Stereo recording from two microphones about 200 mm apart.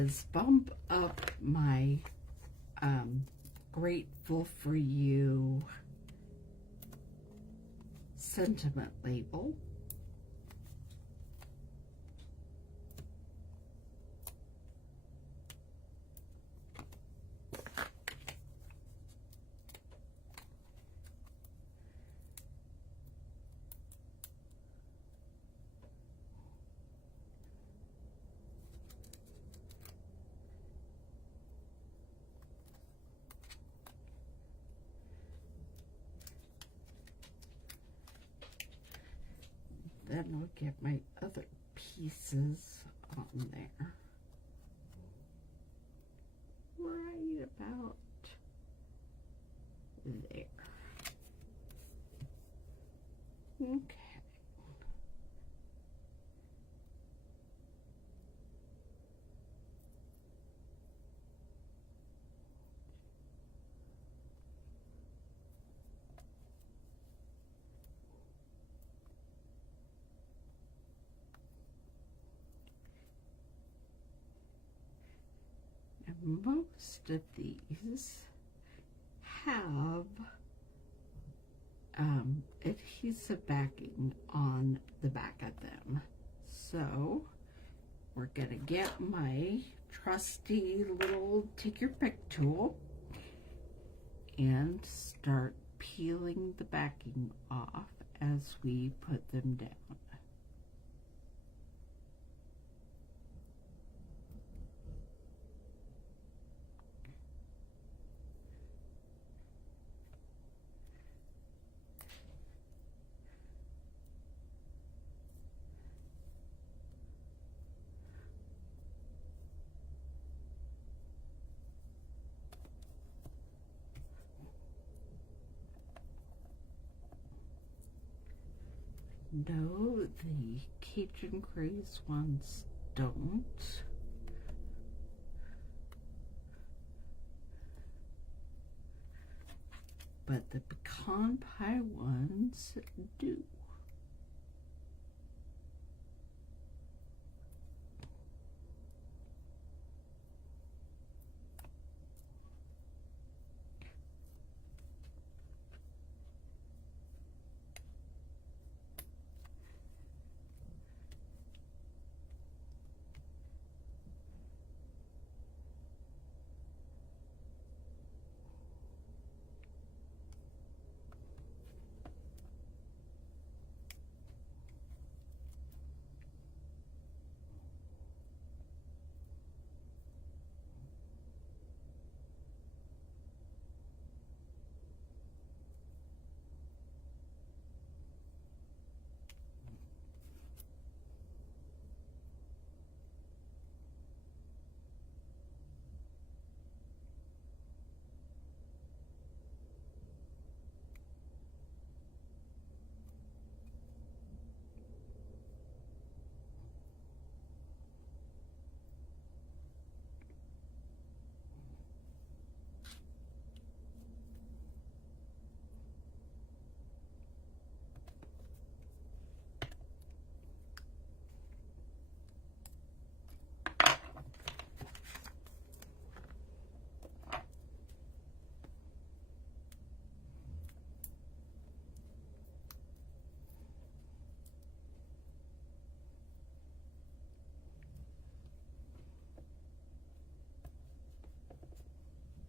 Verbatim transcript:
is bump up my um, Grateful for You sentiment label. Then I'll get my other pieces on there. Right about there. Okay. Most of these have um, adhesive backing on the back of them. So we're gonna get my trusty little take your pick tool and start peeling the backing off as we put them down. No, the Cajun Craze ones don't. But the pecan pie ones do.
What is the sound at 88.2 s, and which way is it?
Speech, 50° left (ahead or behind).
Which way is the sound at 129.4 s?
50° left (ahead or behind).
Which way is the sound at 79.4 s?
40° left (ahead or behind).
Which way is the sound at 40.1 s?
50° left (ahead or behind).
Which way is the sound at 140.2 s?
50° left (ahead or behind).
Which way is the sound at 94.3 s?
40° left (ahead or behind).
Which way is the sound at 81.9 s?
45° left (ahead or behind).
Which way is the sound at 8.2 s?
50° left (ahead or behind).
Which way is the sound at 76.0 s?
45° left (ahead or behind).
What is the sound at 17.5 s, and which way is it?
Crushing, 20° right (ahead or behind).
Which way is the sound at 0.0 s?
50° left (ahead or behind).